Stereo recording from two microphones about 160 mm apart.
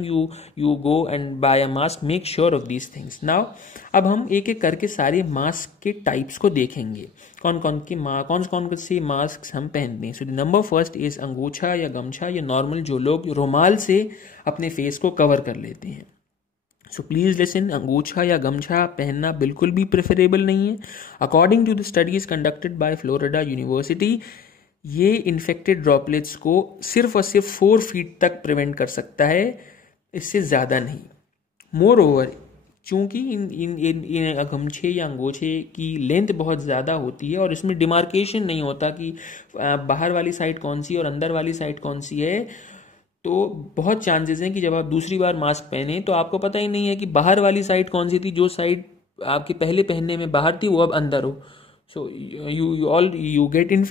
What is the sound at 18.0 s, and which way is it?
Speech, 65° left (ahead or behind).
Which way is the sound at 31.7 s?
75° left (ahead or behind).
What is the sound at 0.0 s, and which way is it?
Speech, 35° left (ahead or behind).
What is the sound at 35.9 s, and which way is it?
Speech, 50° left (ahead or behind).